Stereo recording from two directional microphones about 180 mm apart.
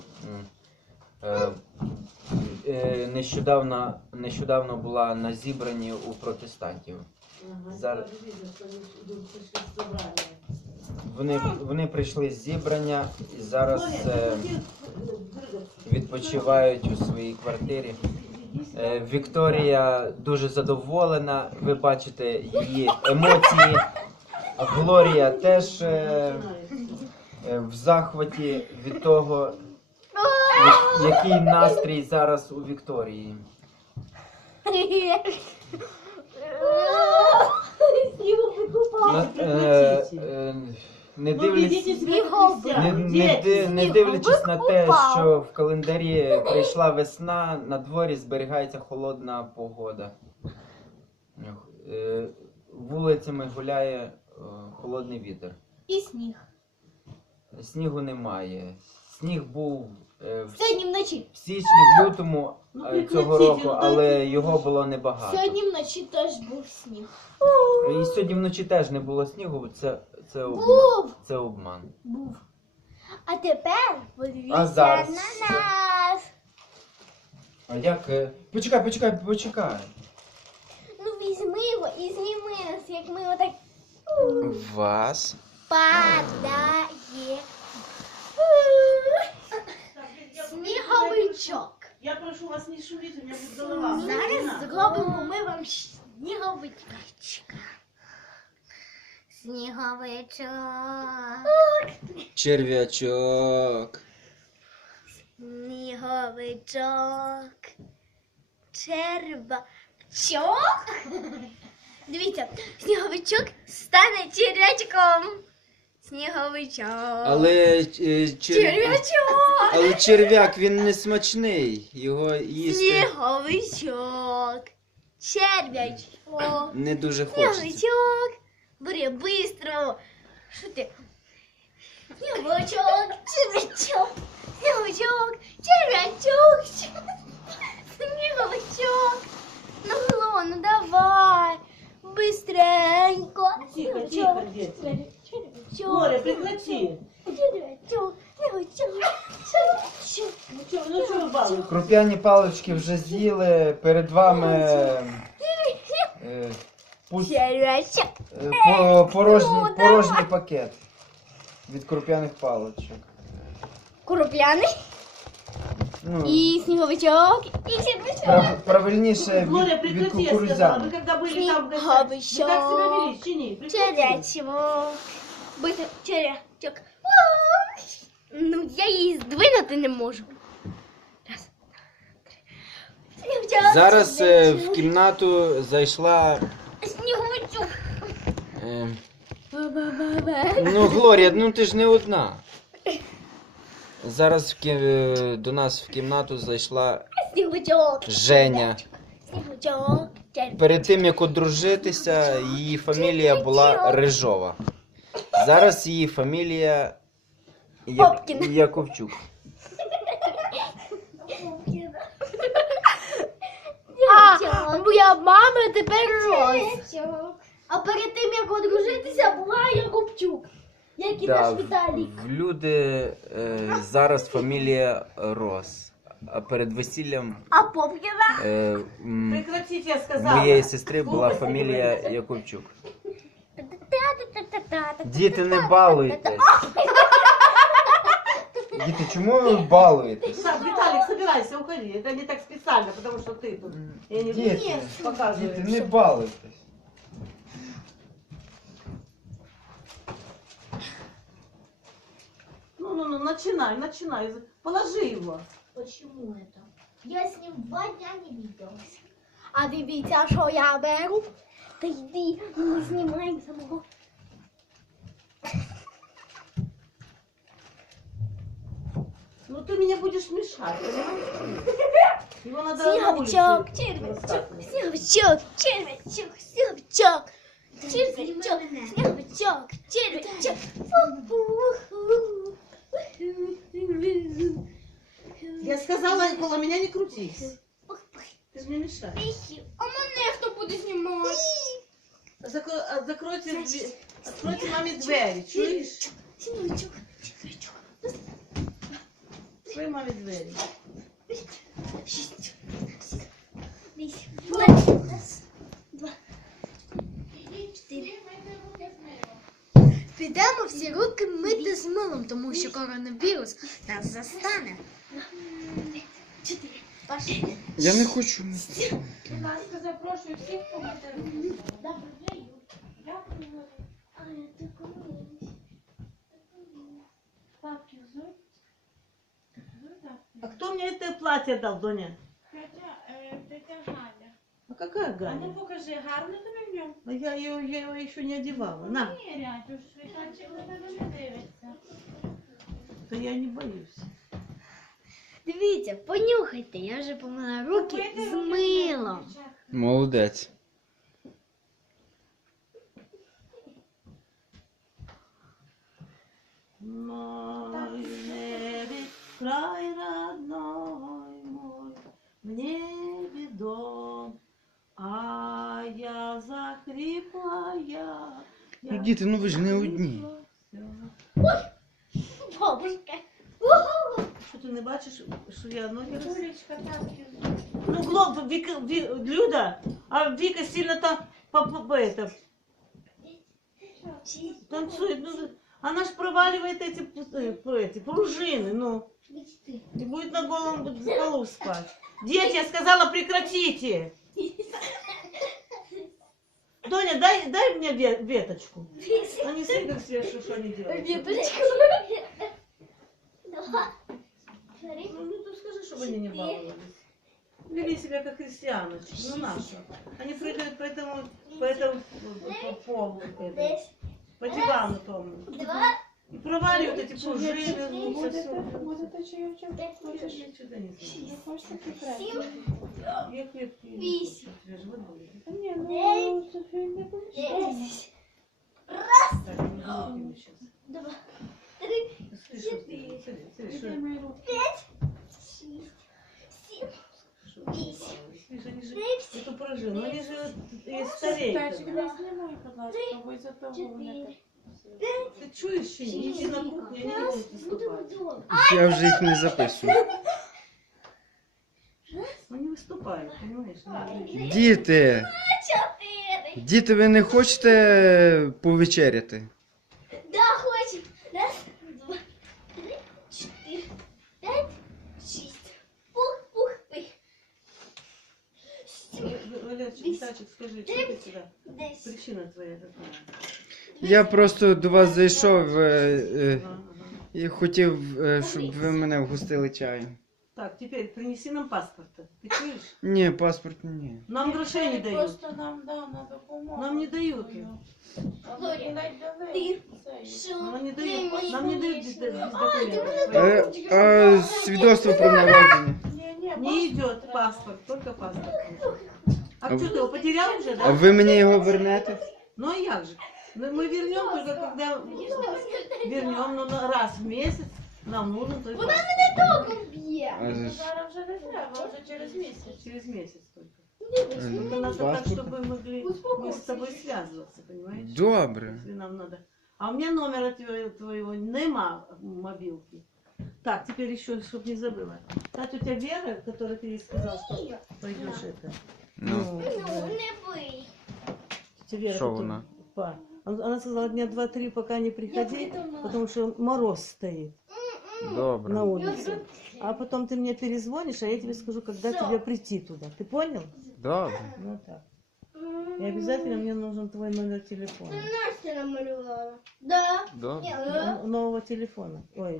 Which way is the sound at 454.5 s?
55° right (ahead or behind).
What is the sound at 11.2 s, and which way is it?
A man's voice, 45° right (ahead or behind).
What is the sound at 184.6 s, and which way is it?
Speech, 30° right (ahead or behind).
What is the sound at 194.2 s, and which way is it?
A man's voice, 25° right (ahead or behind).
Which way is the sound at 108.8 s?
5° right (ahead or behind).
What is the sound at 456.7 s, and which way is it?
Speech, 55° right (ahead or behind).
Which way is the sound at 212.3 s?
Centre (ahead or behind).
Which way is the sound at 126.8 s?
35° right (ahead or behind).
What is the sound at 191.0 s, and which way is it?
A man's voice, 55° right (ahead or behind).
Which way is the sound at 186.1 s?
30° right (ahead or behind).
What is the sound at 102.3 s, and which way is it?
Speech, 35° right (ahead or behind).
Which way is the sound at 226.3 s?
45° right (ahead or behind).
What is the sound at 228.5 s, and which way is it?
Speech, 45° right (ahead or behind).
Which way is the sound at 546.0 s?
20° right (ahead or behind).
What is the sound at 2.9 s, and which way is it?
Speech, 45° right (ahead or behind).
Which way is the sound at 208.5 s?
45° right (ahead or behind).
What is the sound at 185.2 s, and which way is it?
Speech, 50° right (ahead or behind).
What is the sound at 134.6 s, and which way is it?
Speech, 10° left (ahead or behind).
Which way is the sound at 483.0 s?
55° right (ahead or behind).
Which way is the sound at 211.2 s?
10° right (ahead or behind).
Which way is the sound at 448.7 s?
50° right (ahead or behind).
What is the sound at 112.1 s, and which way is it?
A woman's voice, centre (ahead or behind).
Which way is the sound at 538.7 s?
15° right (ahead or behind).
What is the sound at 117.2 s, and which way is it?
Speech, 35° right (ahead or behind).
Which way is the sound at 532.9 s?
25° right (ahead or behind).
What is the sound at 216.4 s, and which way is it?
A child's voice, 5° right (ahead or behind).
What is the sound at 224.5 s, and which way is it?
Speech, 50° right (ahead or behind).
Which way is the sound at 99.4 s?
20° right (ahead or behind).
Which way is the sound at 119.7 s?
40° right (ahead or behind).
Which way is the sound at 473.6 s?
50° right (ahead or behind).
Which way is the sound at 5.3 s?
40° right (ahead or behind).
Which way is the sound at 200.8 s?
30° right (ahead or behind).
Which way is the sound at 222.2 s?
45° right (ahead or behind).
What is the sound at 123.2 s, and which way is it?
Speech, centre (ahead or behind).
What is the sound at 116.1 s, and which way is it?
Speech, 5° right (ahead or behind).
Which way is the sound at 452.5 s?
Centre (ahead or behind).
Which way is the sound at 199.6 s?
10° right (ahead or behind).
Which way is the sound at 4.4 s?
10° right (ahead or behind).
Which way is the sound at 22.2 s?
10° right (ahead or behind).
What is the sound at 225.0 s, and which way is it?
Speech, 40° right (ahead or behind).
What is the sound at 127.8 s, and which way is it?
Speech, centre (ahead or behind).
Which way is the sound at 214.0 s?
Centre (ahead or behind).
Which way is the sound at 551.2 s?
20° right (ahead or behind).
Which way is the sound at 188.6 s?
25° right (ahead or behind).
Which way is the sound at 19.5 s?
10° right (ahead or behind).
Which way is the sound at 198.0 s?
25° right (ahead or behind).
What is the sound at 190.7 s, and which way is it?
Speech, 30° right (ahead or behind).